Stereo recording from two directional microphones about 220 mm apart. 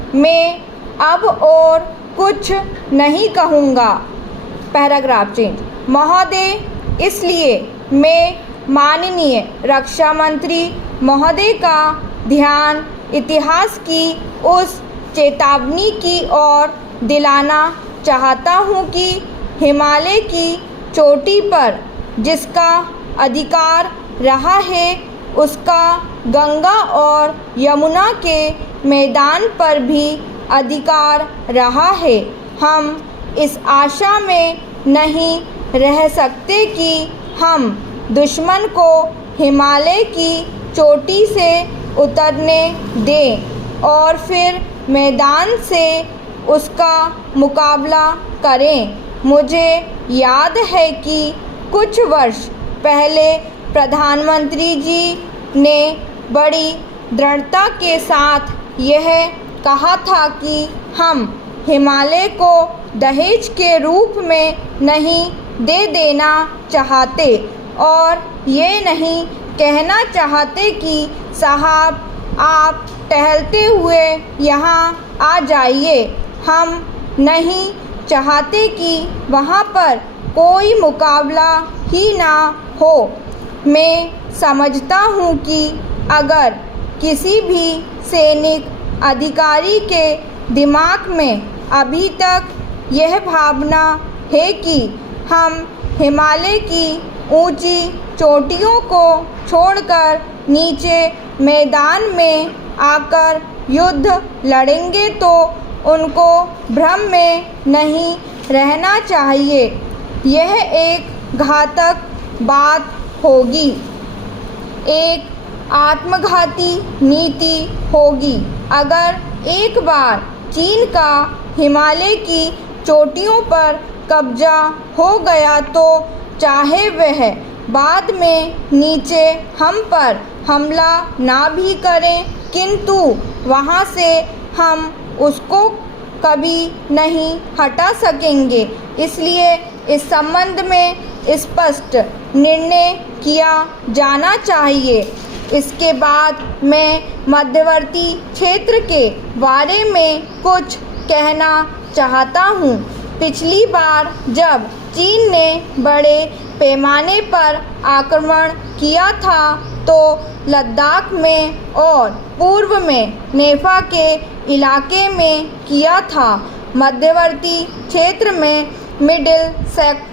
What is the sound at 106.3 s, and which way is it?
A woman's voice, 15° left (ahead or behind).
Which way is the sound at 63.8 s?
15° left (ahead or behind).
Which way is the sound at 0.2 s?
15° left (ahead or behind).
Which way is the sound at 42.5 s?
15° left (ahead or behind).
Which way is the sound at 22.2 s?
15° left (ahead or behind).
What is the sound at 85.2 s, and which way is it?
A child's voice, 15° left (ahead or behind).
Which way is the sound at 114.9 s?
15° left (ahead or behind).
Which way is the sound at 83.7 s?
15° left (ahead or behind).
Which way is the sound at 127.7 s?
15° left (ahead or behind).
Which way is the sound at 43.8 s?
15° left (ahead or behind).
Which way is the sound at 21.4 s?
15° left (ahead or behind).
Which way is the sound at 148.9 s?
20° left (ahead or behind).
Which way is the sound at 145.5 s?
20° left (ahead or behind).